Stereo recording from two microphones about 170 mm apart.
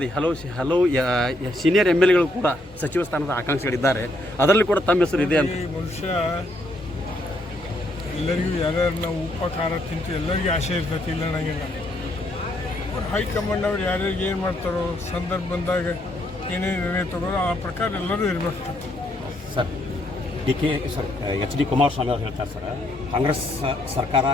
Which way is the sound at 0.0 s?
5° left (ahead or behind).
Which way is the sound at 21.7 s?
30° right (ahead or behind).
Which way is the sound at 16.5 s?
10° left (ahead or behind).